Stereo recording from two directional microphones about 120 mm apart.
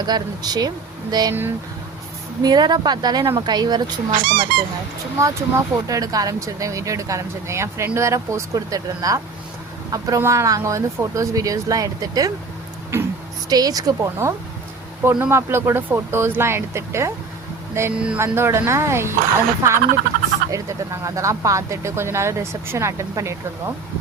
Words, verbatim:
அழகாக இருந்துச்சு. தென் மிரரை பார்த்தாலே நம்ம கை வர சும்மா இருக்க மாட்டேங்க. சும்மா சும்மா ஃபோட்டோ எடுக்க ஆரம்பிச்சிருந்தேன், வீடியோ எடுக்க ஆரம்பிச்சிருந்தேன். என் ஃப்ரெண்டு வேறு போஸ்ட் கொடுத்துட்டு இருந்தா. அப்புறமா நாங்கள் வந்து ஃபோட்டோஸ் வீடியோஸ்லாம் எடுத்துகிட்டு ஸ்டேஜ்க்கு போனோம். பொண்ணு மாப்பிள்ளை கூட ஃபோட்டோஸ்லாம் எடுத்துகிட்டு தென் வந்த உடனே அவங்க ஃபேமிலி பிக்ஸ் எடுத்துகிட்டு இருந்தாங்க. அதெல்லாம் பார்த்துட்டு கொஞ்ச நேரம் ரிசப்ஷன் அட்டென்ட் பண்ணிகிட்டு இருந்தோம்.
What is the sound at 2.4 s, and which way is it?
Speech, 35° right (ahead or behind).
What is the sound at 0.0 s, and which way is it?
Speech, 35° right (ahead or behind).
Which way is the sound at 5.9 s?
30° right (ahead or behind).